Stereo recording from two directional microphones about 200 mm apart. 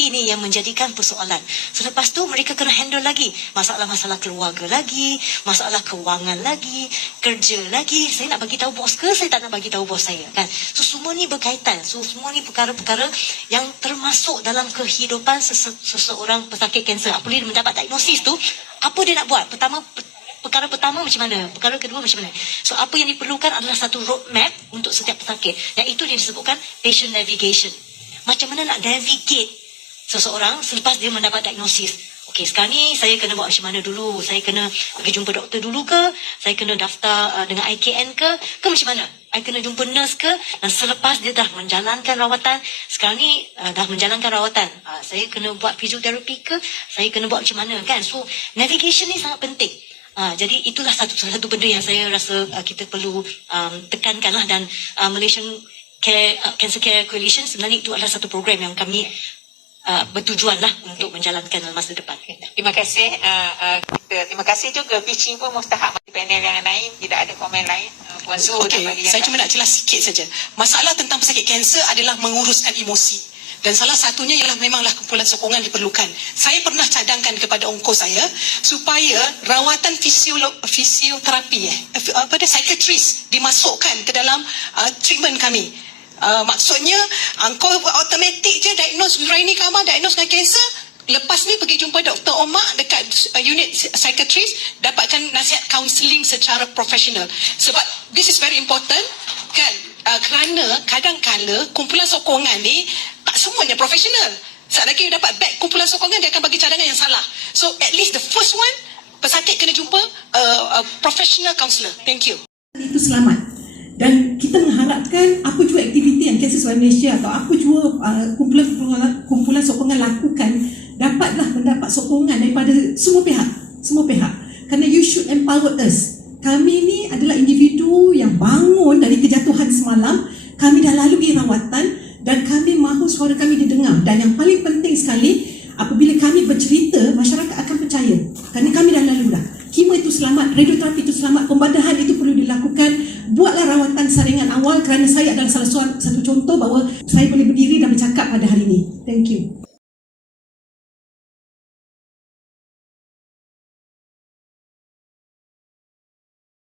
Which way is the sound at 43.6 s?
35° left (ahead or behind).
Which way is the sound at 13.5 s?
40° left (ahead or behind).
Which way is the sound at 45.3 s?
35° left (ahead or behind).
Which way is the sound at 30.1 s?
35° left (ahead or behind).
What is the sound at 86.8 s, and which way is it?
Speech, 35° left (ahead or behind).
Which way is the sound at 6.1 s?
35° left (ahead or behind).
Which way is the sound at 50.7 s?
35° left (ahead or behind).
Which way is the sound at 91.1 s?
30° left (ahead or behind).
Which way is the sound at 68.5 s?
30° left (ahead or behind).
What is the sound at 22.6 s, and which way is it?
Speech, 35° left (ahead or behind).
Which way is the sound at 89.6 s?
30° left (ahead or behind).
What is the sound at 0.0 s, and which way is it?
A woman's voice, 40° left (ahead or behind).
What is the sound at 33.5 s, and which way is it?
Speech, 35° left (ahead or behind).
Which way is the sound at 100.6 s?
30° left (ahead or behind).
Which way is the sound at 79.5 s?
30° left (ahead or behind).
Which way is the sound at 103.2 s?
35° left (ahead or behind).